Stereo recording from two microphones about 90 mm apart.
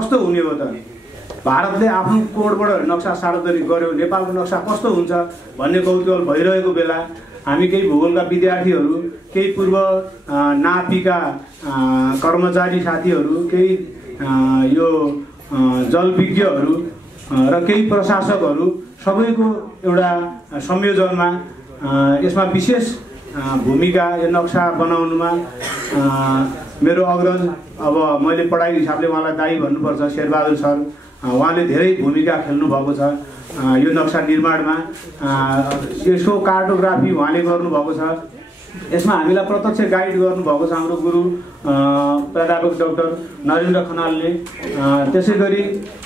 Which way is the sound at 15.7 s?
25° left (ahead or behind).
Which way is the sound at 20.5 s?
30° left (ahead or behind).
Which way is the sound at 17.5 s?
25° left (ahead or behind).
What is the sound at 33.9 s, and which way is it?
A man's voice, 25° left (ahead or behind).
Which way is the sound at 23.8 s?
20° left (ahead or behind).